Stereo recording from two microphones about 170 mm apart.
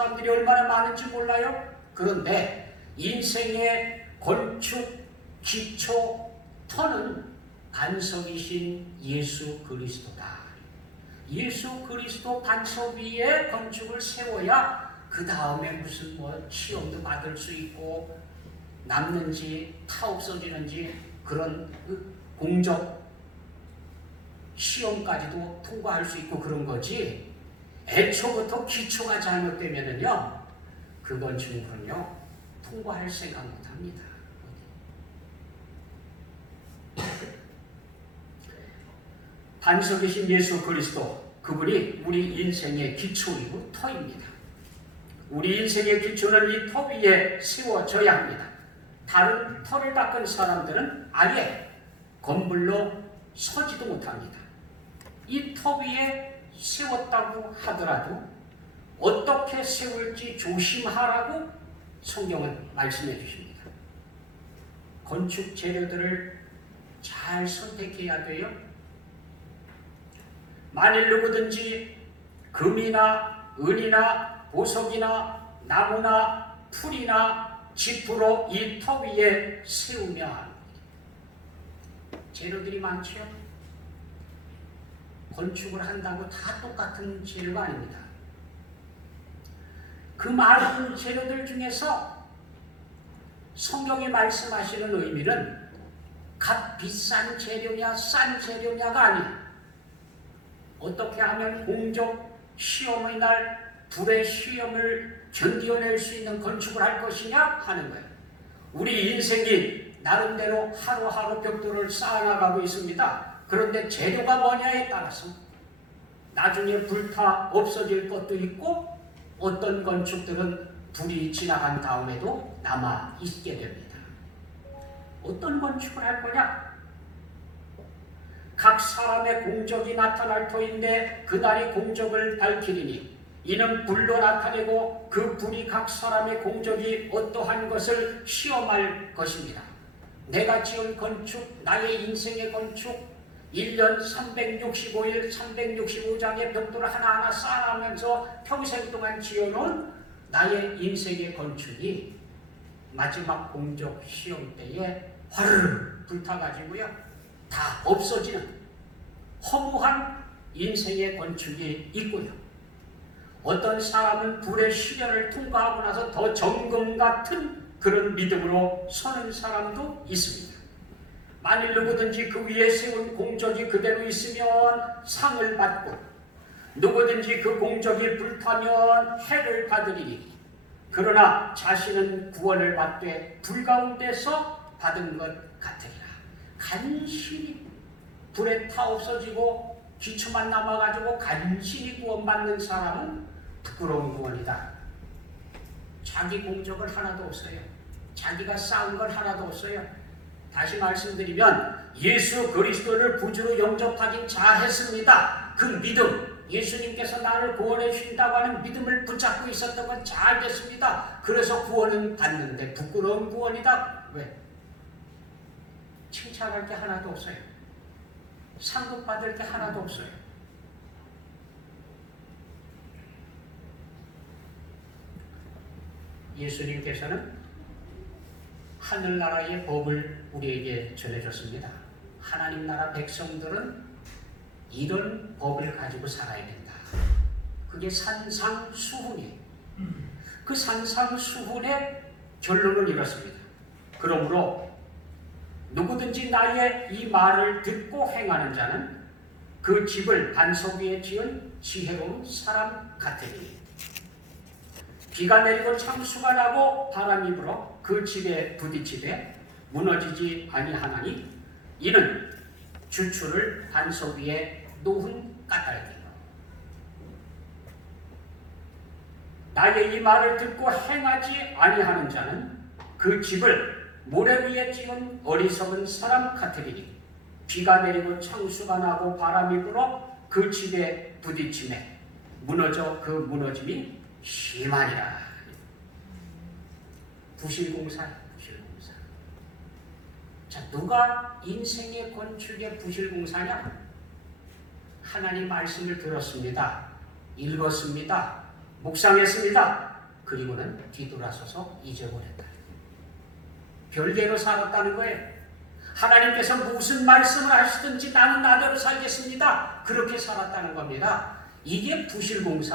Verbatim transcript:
사람들이 얼마나 많은지 몰라요? 그런데 인생의 건축, 기초, 터는 반석이신 예수 그리스도다. 예수 그리스도 반석 위에 건축을 세워야 그 다음에 무슨 뭐 시험도 받을 수 있고 남는지 타 없어지는지 그런 공적 시험까지도 통과할 수 있고 그런 거지. 애초부터 기초가 잘못되면은요, 그 건축물은요 통과할 생각 못합니다. 반석이신 예수 그리스도, 그분이 우리 인생의 기초이고 터입니다. 우리 인생의 기초는 이 터 위에 세워져야 합니다. 다른 터를 닦은 사람들은 아예 건물로 서지도 못합니다. 이 터 위에 세웠다고 하더라도 어떻게 세울지 조심하라고 성경은 말씀해 주십니다. 건축 재료들을 잘 선택해야 돼요. 만일 누구든지 금이나 은이나 보석이나 나무나 풀이나 지프로 이 터 위에 세우면, 재료들이 많죠. 건축을 한다고 다 똑같은 재료가 아닙니다. 그 많은 재료들 중에서 성경이 말씀하시는 의미는 값 비싼 재료냐 싼 재료냐가 아니에요. 어떻게 하면 공적 시험의 날 불의 시험을 견뎌낼 수 있는 건축을 할 것이냐 하는 거예요. 우리 인생이 나름대로 하루하루 벽돌을 쌓아나가고 있습니다. 그런데 재료가 뭐냐에 따라서 나중에 불타 없어질 것도 있고 어떤 건축들은 불이 지나간 다음에도 남아 있게 됩니다. 어떤 건축을 할 거냐? 각 사람의 공적이 나타날 터인데 그날이 공적을 밝히리니 이는 불로 나타내고 그 불이 각 사람의 공적이 어떠한 것을 시험할 것입니다. 내가 지은 건축, 나의 인생의 건축, 일 년 삼백육십오 일 삼백육십오 장의 벽돌을 하나하나 쌓아가면서 평생 동안 지어놓은 나의 인생의 건축이 마지막 공적 시험 때에 화르르 불타가지고요 다 없어지는 허무한 인생의 건축이 있고요. 어떤 사람은 불의 시련을 통과하고 나서 더 정금 같은 그런 믿음으로 서는 사람도 있습니다. 만일 누구든지 그 위에 세운 공적이 그대로 있으면 상을 받고 누구든지 그 공적이 불타면 해를 받으리니 그러나 자신은 구원을 받되 불 가운데서 받은 것 같으리라. 간신히 불에 타 없어지고 기초만 남아가지고 간신히 구원받는 사람은 부끄러운 구원이다. 자기 공적을 하나도 없어요. 자기가 쌓은 걸 하나도 없어요. 다시 말씀드리면 예수 그리스도를 구주로 영접하긴 잘했습니다. 그 믿음, 예수님께서 나를 구원해 주신다고 하는 믿음을 붙잡고 있었던 건 잘 됐습니다. 그래서 구원은 받는데 부끄러운 구원이다. 왜? 칭찬할 게 하나도 없어요. 상급받을 게 하나도 없어요. 예수님께서는 하늘나라의 법을 우리에게 전해줬습니다. 하나님 나라 백성들은 이런 법을 가지고 살아야 된다. 그게 산상수훈이에요. 그 산상수훈의 결론을 이뤘습니다. 그러므로 누구든지 나의 이 말을 듣고 행하는 자는 그 집을 반석 위에 지은 지혜로운 사람 같으니 비가 내리고 창수가 나고 바람이 불어 그 집에 부딪히되 무너지지 아니하나니 이는 주추를 반석 위에 놓은 까닭이요. 나의 이 말을 듣고 행하지 아니하는 자는 그 집을 모래 위에 지은 어리석은 사람 같으리니 비가 내리고 창수가 나고 바람이 불어 그 집에 부딪히매 무너져 그 무너짐이 심하니라. 부실공사, 부실공사. 자, 누가 인생의 건축의 부실공사냐? 하나님 말씀을 들었습니다. 읽었습니다. 묵상했습니다. 그리고는 뒤돌아서서 잊어버렸다. 별개로 살았다는 거예요. 하나님께서 무슨 말씀을 하시든지 나는 나대로 살겠습니다. 그렇게 살았다는 겁니다. 이게 부실공사.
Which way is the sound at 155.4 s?
30° right (ahead or behind).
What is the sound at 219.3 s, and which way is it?
Speech, 30° right (ahead or behind).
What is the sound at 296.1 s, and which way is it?
A man's voice, 30° right (ahead or behind).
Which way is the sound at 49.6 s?
30° right (ahead or behind).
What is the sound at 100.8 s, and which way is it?
A man's voice, 30° right (ahead or behind).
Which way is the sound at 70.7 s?
30° right (ahead or behind).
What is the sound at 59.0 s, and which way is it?
A man's voice, 30° right (ahead or behind).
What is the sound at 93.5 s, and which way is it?
A woman's voice, 30° right (ahead or behind).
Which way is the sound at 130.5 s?
30° right (ahead or behind).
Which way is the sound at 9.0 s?
30° right (ahead or behind).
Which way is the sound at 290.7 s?
30° right (ahead or behind).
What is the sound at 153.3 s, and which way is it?
A man's voice, 30° right (ahead or behind).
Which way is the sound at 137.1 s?
30° right (ahead or behind).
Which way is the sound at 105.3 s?
30° right (ahead or behind).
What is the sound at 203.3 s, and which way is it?
Speech, 30° right (ahead or behind).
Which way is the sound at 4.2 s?
30° right (ahead or behind).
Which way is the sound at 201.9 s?
30° right (ahead or behind).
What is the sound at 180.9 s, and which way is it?
A man's voice, 30° right (ahead or behind).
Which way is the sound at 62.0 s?
30° right (ahead or behind).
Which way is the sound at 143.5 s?
30° right (ahead or behind).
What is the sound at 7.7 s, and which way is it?
A man's voice, 30° right (ahead or behind).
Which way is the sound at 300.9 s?
30° right (ahead or behind).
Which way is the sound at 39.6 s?
30° right (ahead or behind).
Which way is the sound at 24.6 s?
30° right (ahead or behind).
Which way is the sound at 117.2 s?
30° right (ahead or behind).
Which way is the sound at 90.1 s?
30° right (ahead or behind).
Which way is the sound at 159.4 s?
30° right (ahead or behind).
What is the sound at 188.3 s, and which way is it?
A man's voice, 30° right (ahead or behind).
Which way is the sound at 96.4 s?
30° right (ahead or behind).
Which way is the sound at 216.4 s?
30° right (ahead or behind).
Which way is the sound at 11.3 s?
30° right (ahead or behind).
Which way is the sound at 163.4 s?
30° right (ahead or behind).